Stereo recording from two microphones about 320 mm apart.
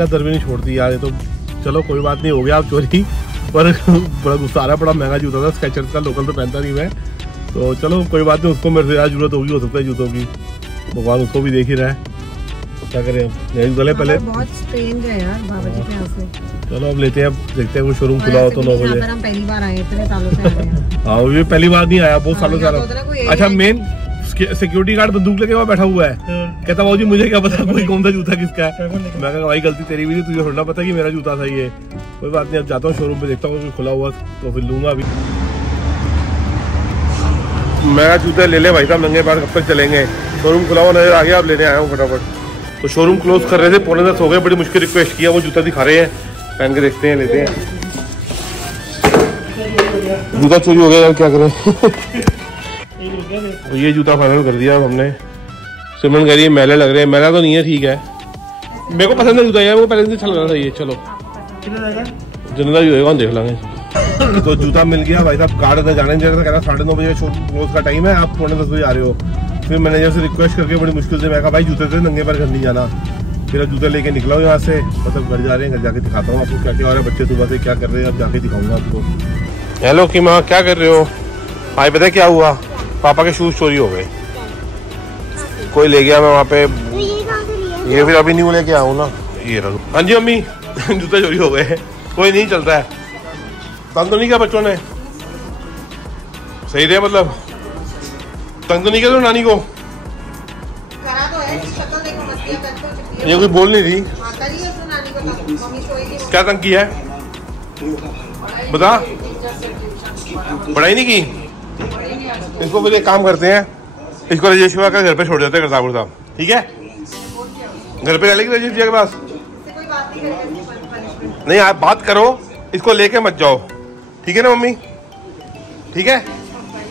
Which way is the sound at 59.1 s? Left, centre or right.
Centre.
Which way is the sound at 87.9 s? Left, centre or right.
Centre.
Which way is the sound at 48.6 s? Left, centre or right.
Centre.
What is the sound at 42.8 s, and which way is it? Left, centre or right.
Speech, centre.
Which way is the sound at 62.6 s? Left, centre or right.
Centre.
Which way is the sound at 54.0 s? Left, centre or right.
Left.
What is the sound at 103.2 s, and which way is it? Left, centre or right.
Speech, centre.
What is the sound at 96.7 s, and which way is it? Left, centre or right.
Speech, centre.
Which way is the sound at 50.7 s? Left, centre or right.
Centre.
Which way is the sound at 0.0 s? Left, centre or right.
Centre.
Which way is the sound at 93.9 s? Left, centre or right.
Centre.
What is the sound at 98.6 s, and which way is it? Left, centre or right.
Speech, centre.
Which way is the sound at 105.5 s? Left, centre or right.
Centre.